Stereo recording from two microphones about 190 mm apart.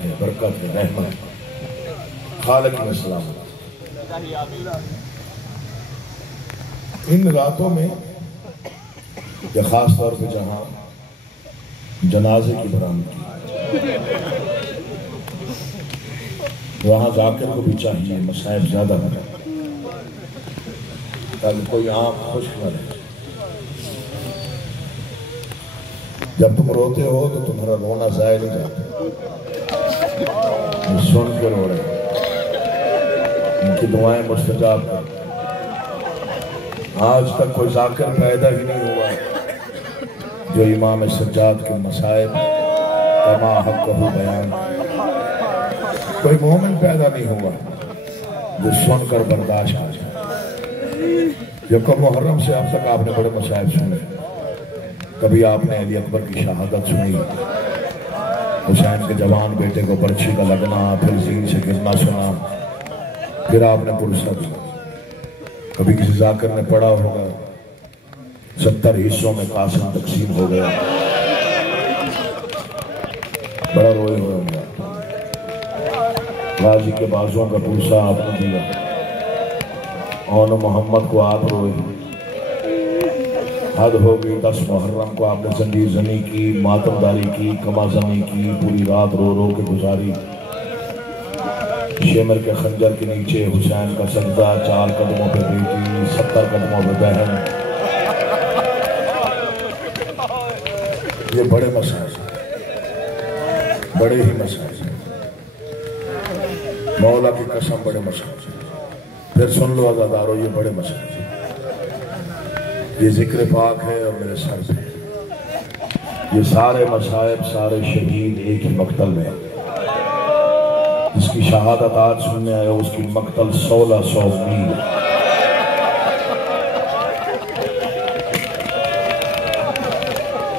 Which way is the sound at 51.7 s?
45° left (ahead or behind).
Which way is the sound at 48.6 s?
65° left (ahead or behind).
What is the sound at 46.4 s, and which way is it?
Speech, 45° left (ahead or behind).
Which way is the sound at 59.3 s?
65° left (ahead or behind).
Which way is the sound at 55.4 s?
65° left (ahead or behind).